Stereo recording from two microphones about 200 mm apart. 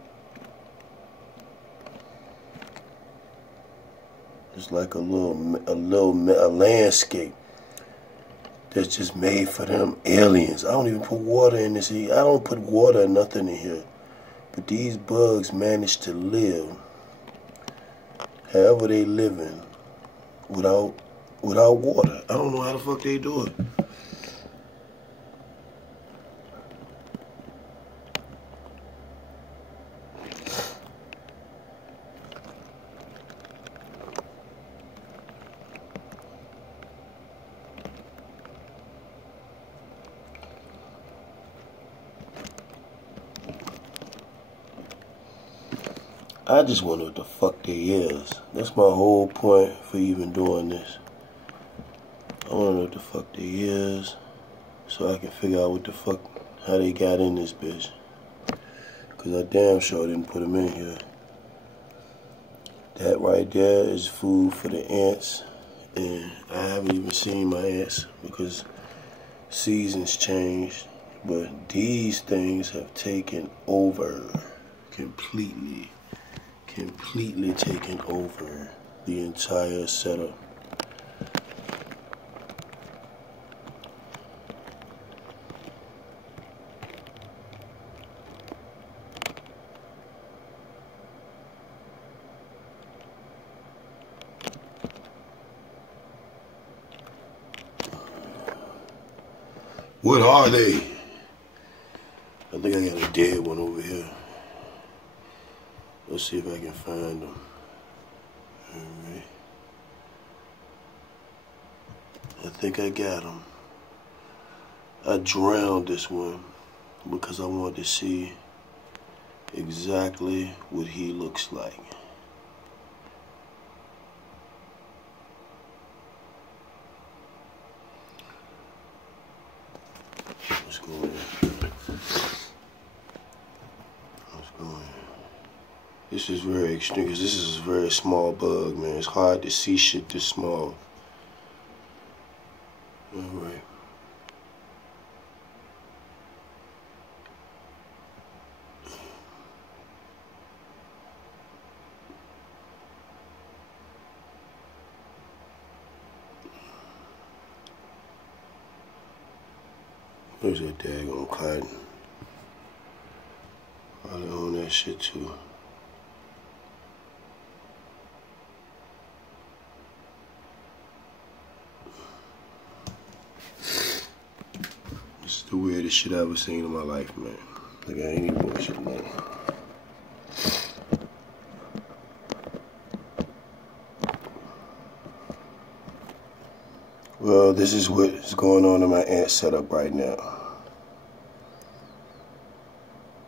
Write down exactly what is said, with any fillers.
It's like a little, a little a landscape that's just made for them aliens. I don't even put water in this here. I don't put water or nothing in here. But these bugs manage to live however they living without without water. I don't know how the fuck they do it. I just wonder what the fuck they is. That's my whole point for even doing this. I wanna know what the fuck they is, so I can figure out what the fuck, how they got in this bitch. Cause I damn sure didn't put them in here. That right there is food for the ants, and I haven't even seen my ants because seasons changed. But these things have taken over completely. completely taken over the entire setup. What are they? I think I got a dead one over here. Let's see if I can find them. Alright. I think I got them. I drowned this one because I wanted to see exactly what he looks like. Let's go in. Let's go in. This is very extreme because this is a very small bug, man. It's hard to see shit this small. Alright. Where's that daggone cotton? Probably own that shit too. The weirdest shit I ever seen in my life, man. Like, I ain't even bullshit, man. Well, this is what is going on in my ant setup right now.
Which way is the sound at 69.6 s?
5° left (ahead or behind).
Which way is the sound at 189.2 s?
40° left (ahead or behind).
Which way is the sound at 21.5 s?
10° left (ahead or behind).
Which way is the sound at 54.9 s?
40° left (ahead or behind).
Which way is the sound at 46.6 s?
30° left (ahead or behind).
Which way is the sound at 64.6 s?
15° left (ahead or behind).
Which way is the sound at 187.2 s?
15° left (ahead or behind).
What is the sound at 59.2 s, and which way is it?
Speech, 15° left (ahead or behind).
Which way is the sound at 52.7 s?
20° left (ahead or behind).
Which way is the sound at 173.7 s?
15° left (ahead or behind).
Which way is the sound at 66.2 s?
10° left (ahead or behind).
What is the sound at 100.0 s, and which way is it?
A man's voice, 15° left (ahead or behind).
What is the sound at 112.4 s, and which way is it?
Speech, 5° left (ahead or behind).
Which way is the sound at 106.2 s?
5° left (ahead or behind).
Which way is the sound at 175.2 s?
Centre (ahead or behind).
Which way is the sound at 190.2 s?
15° left (ahead or behind).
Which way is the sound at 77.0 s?
25° left (ahead or behind).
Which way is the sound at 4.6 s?
10° left (ahead or behind).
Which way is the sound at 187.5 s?
35° left (ahead or behind).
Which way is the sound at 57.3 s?
35° left (ahead or behind).